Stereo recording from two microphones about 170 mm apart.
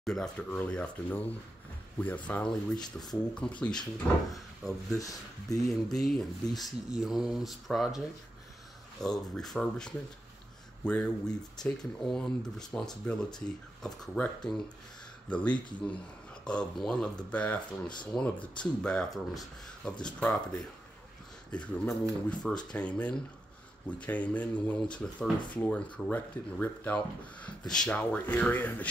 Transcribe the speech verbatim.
Good after early afternoon. We have finally reached the full completion of this B and B and B C E Homes project of refurbishment, where we've taken on the responsibility of correcting the leaking of one of the bathrooms, one of the two bathrooms of this property. If you remember when we first came in, we came in and went to the third floor and corrected and ripped out the shower area, the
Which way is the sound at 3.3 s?
5° left (ahead or behind).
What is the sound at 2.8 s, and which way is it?
Speech, 25° left (ahead or behind).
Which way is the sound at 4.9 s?
20° left (ahead or behind).